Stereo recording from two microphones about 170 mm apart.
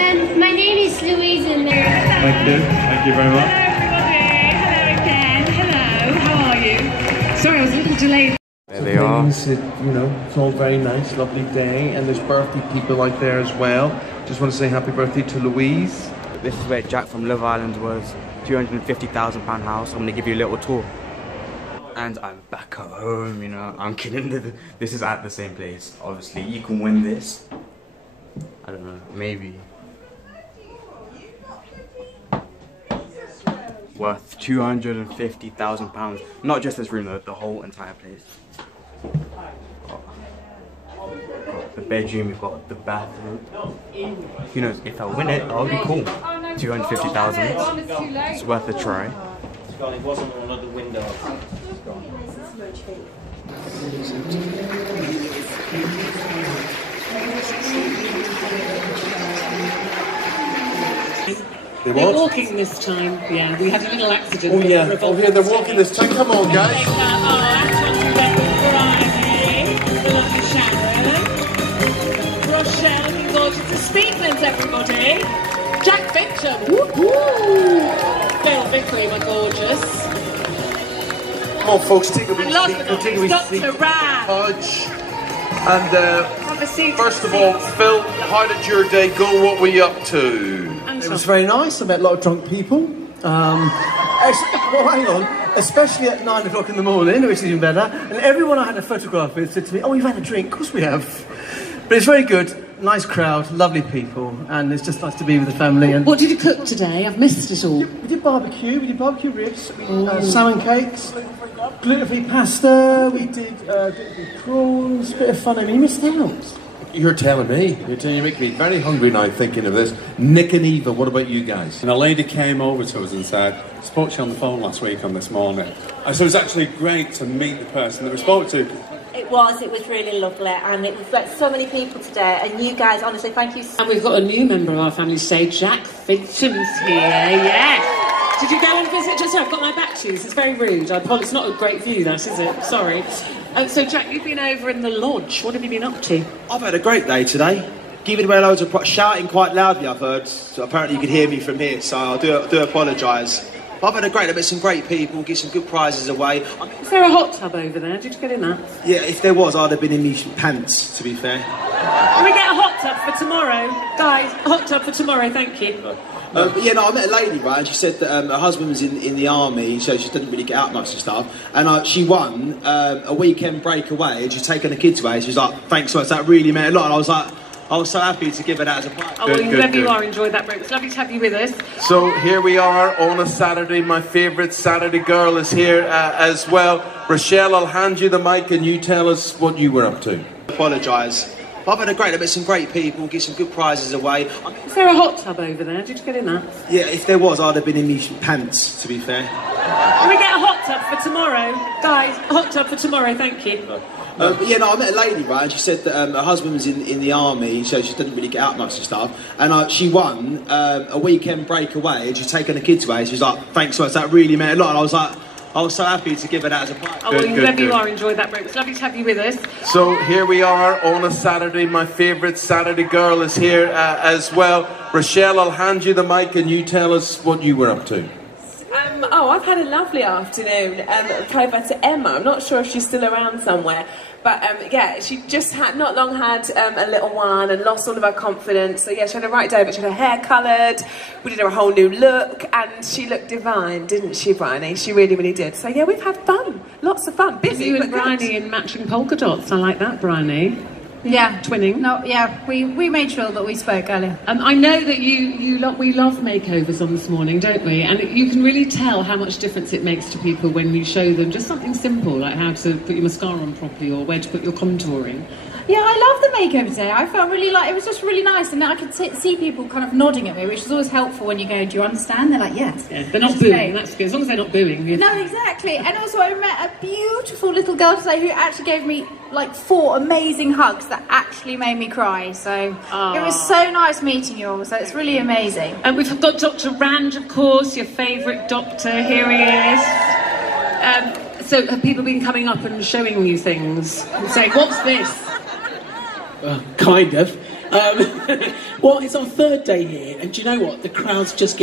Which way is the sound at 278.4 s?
30° left (ahead or behind).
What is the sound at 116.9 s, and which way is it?
A man's voice, 25° left (ahead or behind).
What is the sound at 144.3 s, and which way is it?
A man's voice, 5° left (ahead or behind).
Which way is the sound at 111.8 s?
25° left (ahead or behind).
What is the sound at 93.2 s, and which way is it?
A man's voice, 20° left (ahead or behind).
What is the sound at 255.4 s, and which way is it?
A man's voice, 20° left (ahead or behind).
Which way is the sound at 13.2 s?
10° left (ahead or behind).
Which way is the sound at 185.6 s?
5° left (ahead or behind).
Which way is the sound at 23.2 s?
5° right (ahead or behind).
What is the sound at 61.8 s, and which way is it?
A woman's voice, 35° left (ahead or behind).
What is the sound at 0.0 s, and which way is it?
Music, 45° right (ahead or behind).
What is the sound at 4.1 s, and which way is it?
Run, 45° right (ahead or behind).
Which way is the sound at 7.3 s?
45° right (ahead or behind).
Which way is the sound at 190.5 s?
5° right (ahead or behind).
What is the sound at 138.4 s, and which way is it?
Speech, 20° left (ahead or behind).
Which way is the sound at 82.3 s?
Centre (ahead or behind).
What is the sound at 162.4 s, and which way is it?
A man's voice, 10° left (ahead or behind).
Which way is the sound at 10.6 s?
35° left (ahead or behind).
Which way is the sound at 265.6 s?
35° left (ahead or behind).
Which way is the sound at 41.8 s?
10° right (ahead or behind).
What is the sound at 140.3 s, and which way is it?
A woman's voice, 25° left (ahead or behind).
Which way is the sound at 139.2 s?
25° left (ahead or behind).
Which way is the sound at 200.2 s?
10° left (ahead or behind).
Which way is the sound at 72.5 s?
35° left (ahead or behind).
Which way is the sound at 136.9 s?
5° right (ahead or behind).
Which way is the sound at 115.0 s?
25° left (ahead or behind).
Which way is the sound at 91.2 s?
20° left (ahead or behind).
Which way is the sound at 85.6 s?
15° right (ahead or behind).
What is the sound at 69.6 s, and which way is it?
Music, 35° left (ahead or behind).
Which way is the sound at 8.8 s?
10° left (ahead or behind).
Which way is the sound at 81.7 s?
20° left (ahead or behind).